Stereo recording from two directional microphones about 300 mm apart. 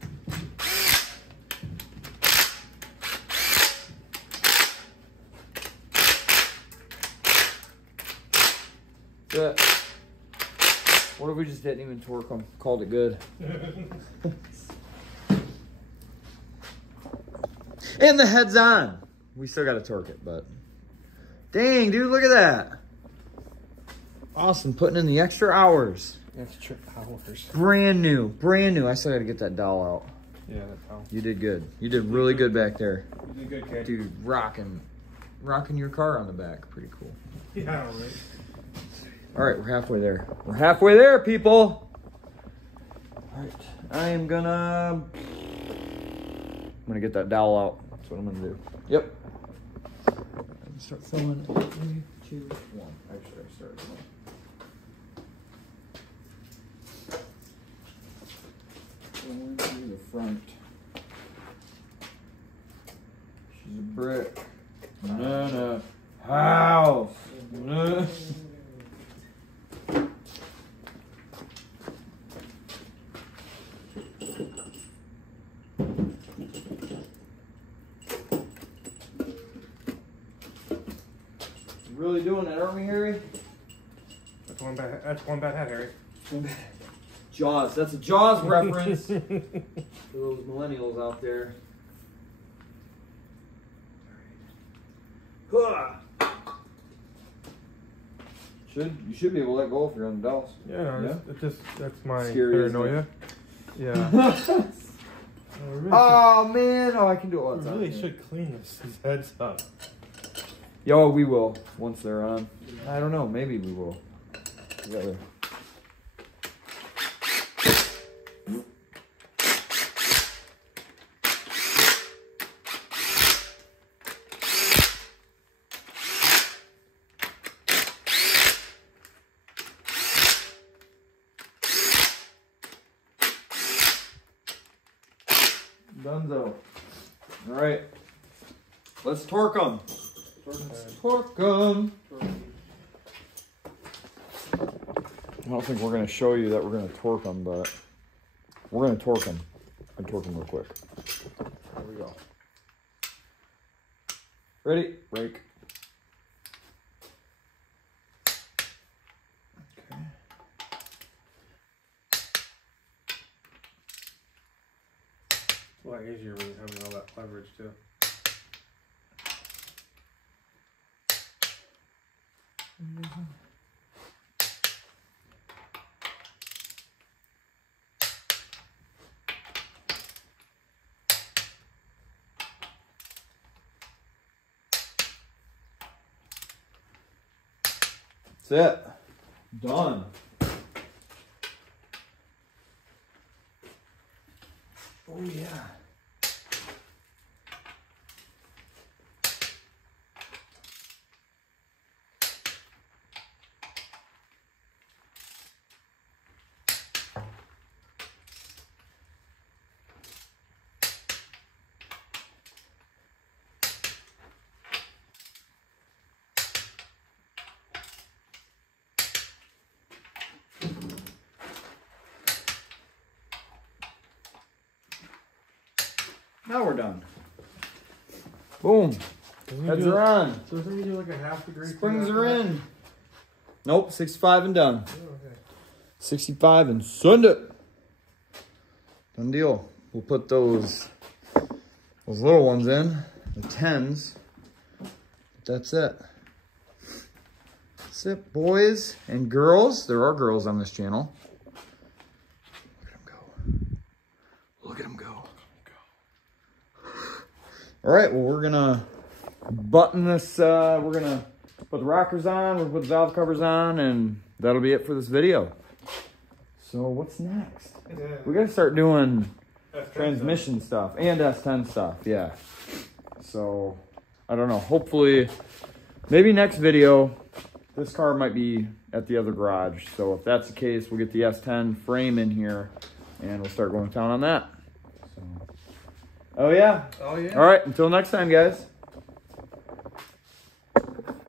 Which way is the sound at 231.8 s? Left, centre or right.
Centre.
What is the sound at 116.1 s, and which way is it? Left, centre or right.
Mechanisms, centre.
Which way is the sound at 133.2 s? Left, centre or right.
Centre.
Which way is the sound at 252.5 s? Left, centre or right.
Centre.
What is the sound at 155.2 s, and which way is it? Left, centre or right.
Typing, centre.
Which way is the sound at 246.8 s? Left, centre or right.
Centre.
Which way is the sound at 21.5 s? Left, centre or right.
Centre.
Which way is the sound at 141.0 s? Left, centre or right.
Right.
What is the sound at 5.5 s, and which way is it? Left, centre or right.
Cap gun, centre.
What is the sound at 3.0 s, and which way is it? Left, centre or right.
Drill, centre.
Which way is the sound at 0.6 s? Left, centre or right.
Centre.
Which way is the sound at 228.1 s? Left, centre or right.
Centre.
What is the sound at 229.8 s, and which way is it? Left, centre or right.
Speech, centre.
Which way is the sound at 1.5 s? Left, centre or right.
Centre.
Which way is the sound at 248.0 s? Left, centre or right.
Centre.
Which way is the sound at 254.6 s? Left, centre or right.
Centre.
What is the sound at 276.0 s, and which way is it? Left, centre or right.
Speech, centre.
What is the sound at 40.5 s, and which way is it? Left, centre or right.
Speech, centre.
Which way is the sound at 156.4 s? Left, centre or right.
Centre.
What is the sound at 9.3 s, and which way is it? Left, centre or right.
Cap gun, centre.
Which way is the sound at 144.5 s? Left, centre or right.
Centre.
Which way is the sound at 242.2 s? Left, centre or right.
Centre.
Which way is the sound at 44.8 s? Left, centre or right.
Centre.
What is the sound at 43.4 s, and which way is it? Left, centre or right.
Speech, centre.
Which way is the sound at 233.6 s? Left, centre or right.
Centre.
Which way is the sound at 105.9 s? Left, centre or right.
Centre.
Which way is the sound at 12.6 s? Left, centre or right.
Centre.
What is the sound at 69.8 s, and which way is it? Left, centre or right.
Cupboard open or close, right.